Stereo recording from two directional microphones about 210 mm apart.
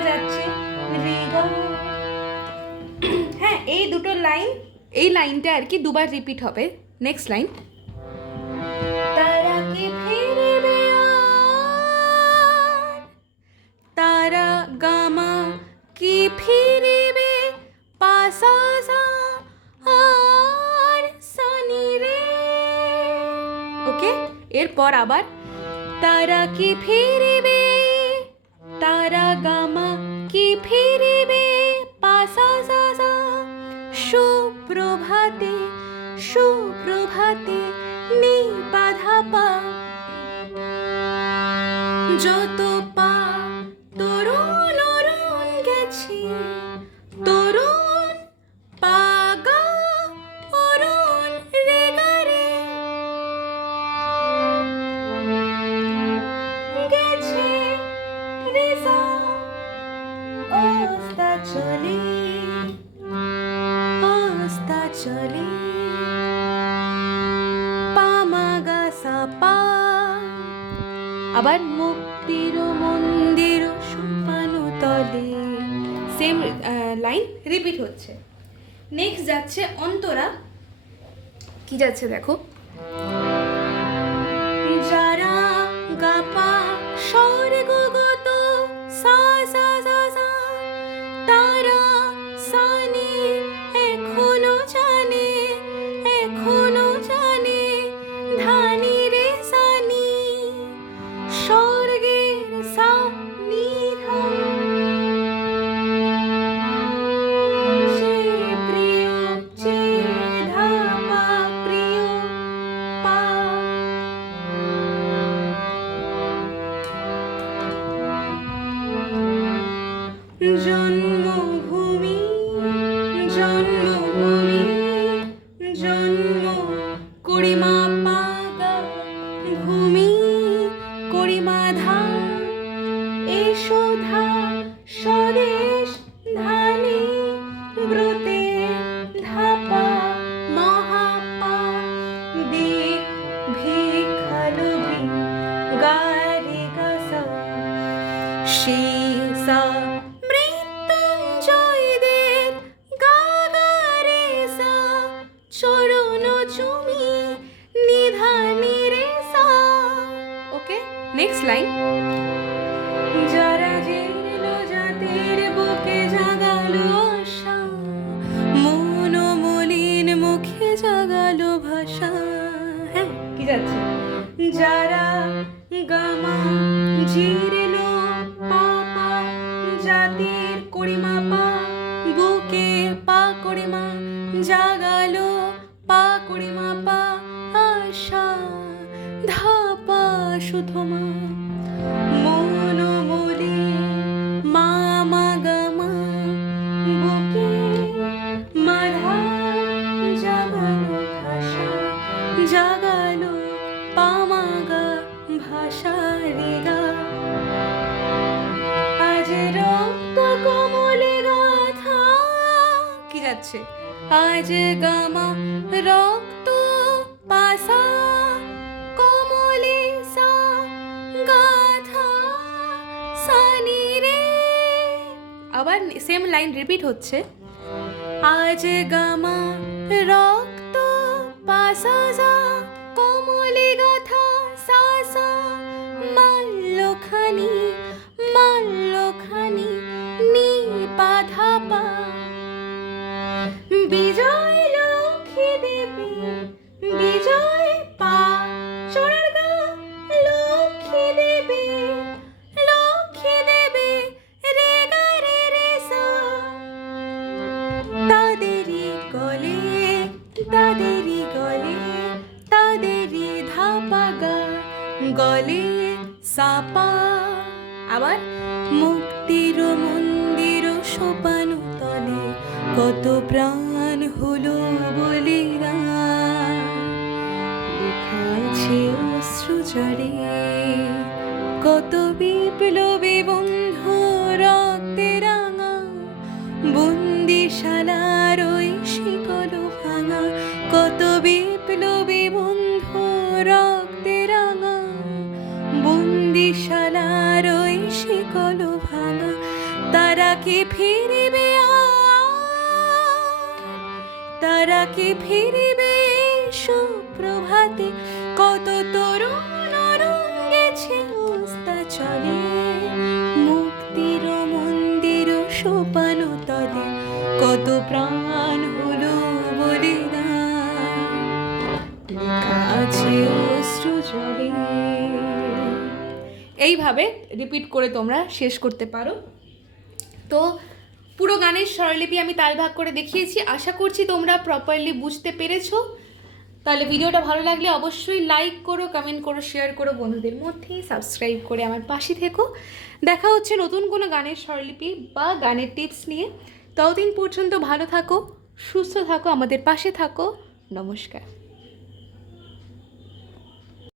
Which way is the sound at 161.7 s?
5° right (ahead or behind).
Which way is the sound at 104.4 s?
15° right (ahead or behind).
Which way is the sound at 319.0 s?
50° right (ahead or behind).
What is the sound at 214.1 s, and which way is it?
Music, 40° right (ahead or behind).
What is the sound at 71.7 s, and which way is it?
Music, 25° right (ahead or behind).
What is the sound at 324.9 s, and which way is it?
Music, 30° right (ahead or behind).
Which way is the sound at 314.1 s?
35° right (ahead or behind).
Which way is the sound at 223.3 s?
45° right (ahead or behind).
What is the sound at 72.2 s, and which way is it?
Music, 25° right (ahead or behind).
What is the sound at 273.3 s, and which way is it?
Music, 45° right (ahead or behind).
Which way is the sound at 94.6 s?
60° right (ahead or behind).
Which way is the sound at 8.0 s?
25° right (ahead or behind).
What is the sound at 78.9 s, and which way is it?
A woman's voice, 40° right (ahead or behind).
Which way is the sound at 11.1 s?
60° right (ahead or behind).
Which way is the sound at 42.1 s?
60° right (ahead or behind).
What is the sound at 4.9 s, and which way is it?
A woman's voice, 50° right (ahead or behind).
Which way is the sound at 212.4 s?
60° right (ahead or behind).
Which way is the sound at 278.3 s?
40° right (ahead or behind).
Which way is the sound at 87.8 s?
65° right (ahead or behind).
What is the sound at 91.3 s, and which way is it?
Music, 60° right (ahead or behind).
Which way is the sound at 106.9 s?
15° right (ahead or behind).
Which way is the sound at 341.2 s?
35° right (ahead or behind).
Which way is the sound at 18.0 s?
55° right (ahead or behind).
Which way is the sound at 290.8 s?
55° right (ahead or behind).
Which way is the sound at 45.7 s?
65° right (ahead or behind).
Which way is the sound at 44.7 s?
60° right (ahead or behind).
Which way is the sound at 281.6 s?
50° right (ahead or behind).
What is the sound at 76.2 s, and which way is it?
A woman's voice, 35° right (ahead or behind).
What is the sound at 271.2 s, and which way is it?
Music, 50° right (ahead or behind).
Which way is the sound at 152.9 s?
60° right (ahead or behind).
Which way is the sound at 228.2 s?
60° right (ahead or behind).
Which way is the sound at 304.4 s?
55° right (ahead or behind).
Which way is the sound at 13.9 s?
55° right (ahead or behind).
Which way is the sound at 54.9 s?
Centre (ahead or behind).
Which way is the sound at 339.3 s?
45° right (ahead or behind).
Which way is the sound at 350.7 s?
30° right (ahead or behind).